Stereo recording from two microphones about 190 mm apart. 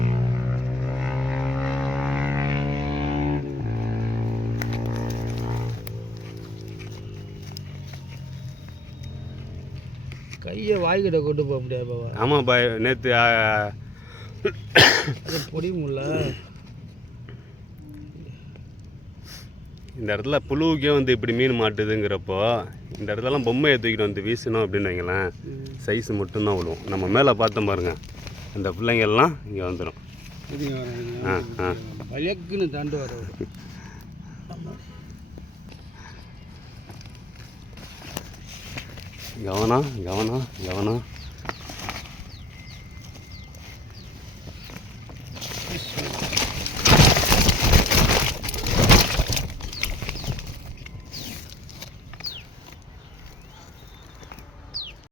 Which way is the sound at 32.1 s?
45° right (ahead or behind).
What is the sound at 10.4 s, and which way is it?
Speech, 50° right (ahead or behind).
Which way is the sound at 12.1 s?
15° right (ahead or behind).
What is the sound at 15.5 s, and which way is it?
Speech, 50° right (ahead or behind).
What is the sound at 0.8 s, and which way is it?
Vehicle, centre (ahead or behind).